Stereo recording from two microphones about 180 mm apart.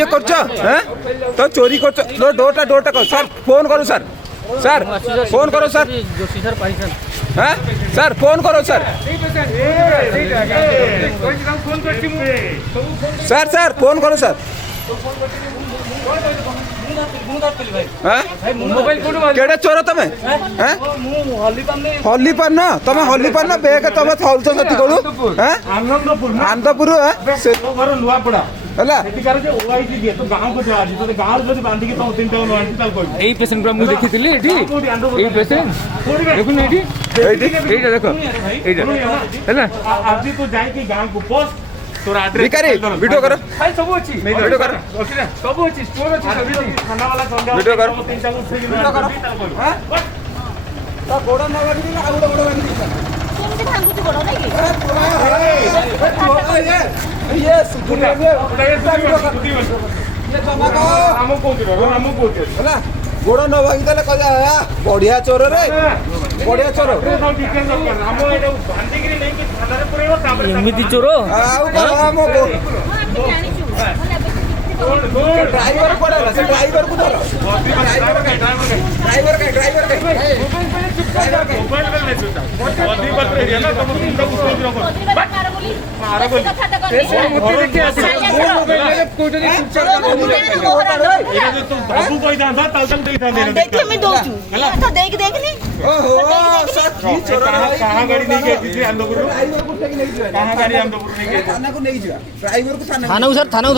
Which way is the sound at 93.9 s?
15° right (ahead or behind).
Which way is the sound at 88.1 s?
15° left (ahead or behind).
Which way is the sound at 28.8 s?
20° left (ahead or behind).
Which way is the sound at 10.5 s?
20° left (ahead or behind).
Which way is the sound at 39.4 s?
10° left (ahead or behind).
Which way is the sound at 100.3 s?
50° right (ahead or behind).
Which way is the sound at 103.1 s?
20° left (ahead or behind).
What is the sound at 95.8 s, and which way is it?
Speech, 70° right (ahead or behind).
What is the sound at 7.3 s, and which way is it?
Speech, 5° left (ahead or behind).